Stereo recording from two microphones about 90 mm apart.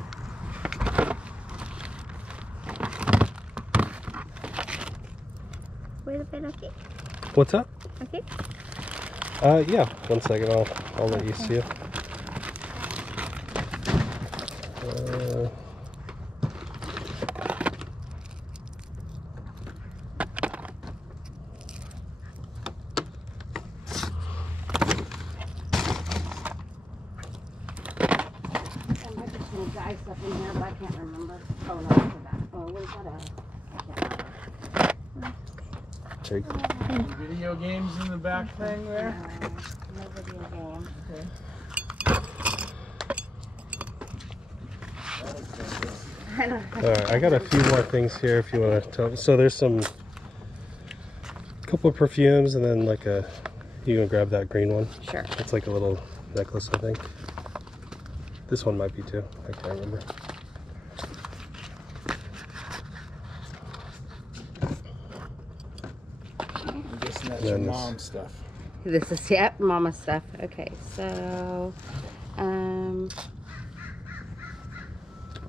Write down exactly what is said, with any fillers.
Wait a bit, okay? What's that? Okay. Uh, yeah. One second. I'll I'll let okay. you see it. Uh, Dye stuff in here, but I can't remember. Oh no, for that. Oh, what is that? I can't remember. Video games in the back thing there? Uh, no video games. Okay. Alright, I got a few more things here if you want to tell. So there's some couple of perfumes and then like a, you can grab that green one. Sure. It's like a little necklace, I think. This one might be too. I can't remember. I'm guessing that's your mom's stuff. This is, yep, mama's stuff. Okay, so, um,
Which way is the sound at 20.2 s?
15° right (ahead or behind).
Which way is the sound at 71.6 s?
10° right (ahead or behind).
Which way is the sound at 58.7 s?
10° right (ahead or behind).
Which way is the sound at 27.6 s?
15° right (ahead or behind).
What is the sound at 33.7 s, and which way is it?
Vehicle, 15° right (ahead or behind).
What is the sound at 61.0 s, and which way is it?
Walk, 5° right (ahead or behind).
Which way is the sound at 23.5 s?
Centre (ahead or behind).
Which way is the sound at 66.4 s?
10° right (ahead or behind).